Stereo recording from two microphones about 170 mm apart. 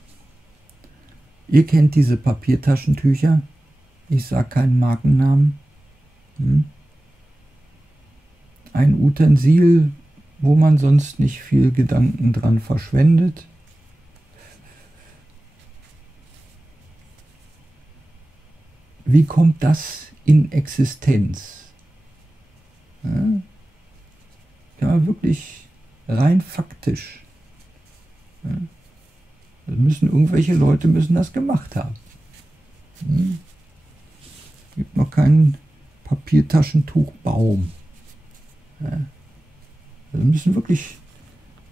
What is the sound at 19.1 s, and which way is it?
Speech, 50° right (ahead or behind).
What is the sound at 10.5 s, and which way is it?
Speech, 50° right (ahead or behind).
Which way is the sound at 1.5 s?
60° right (ahead or behind).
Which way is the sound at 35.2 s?
65° right (ahead or behind).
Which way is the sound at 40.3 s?
50° right (ahead or behind).